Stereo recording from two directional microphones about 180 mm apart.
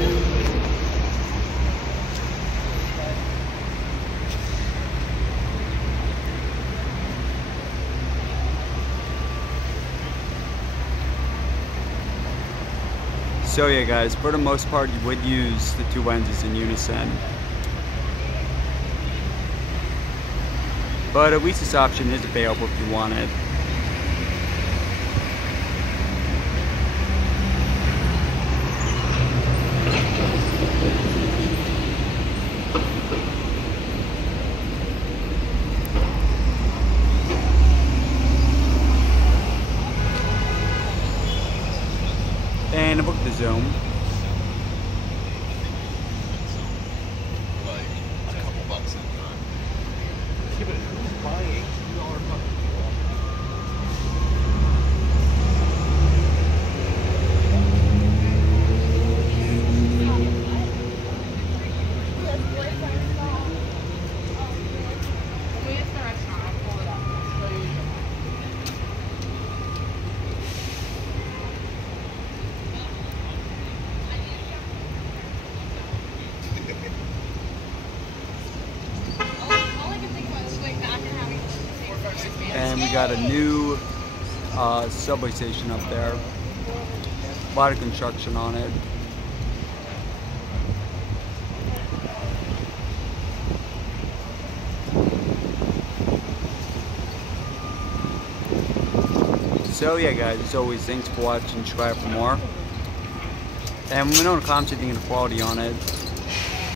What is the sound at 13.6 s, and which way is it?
Speech, 10° left (ahead or behind).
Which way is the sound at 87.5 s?
15° left (ahead or behind).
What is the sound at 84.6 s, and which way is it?
Speech, 15° left (ahead or behind).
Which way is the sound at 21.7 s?
15° left (ahead or behind).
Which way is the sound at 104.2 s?
15° left (ahead or behind).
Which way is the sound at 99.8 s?
15° left (ahead or behind).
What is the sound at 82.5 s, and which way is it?
Music, 15° left (ahead or behind).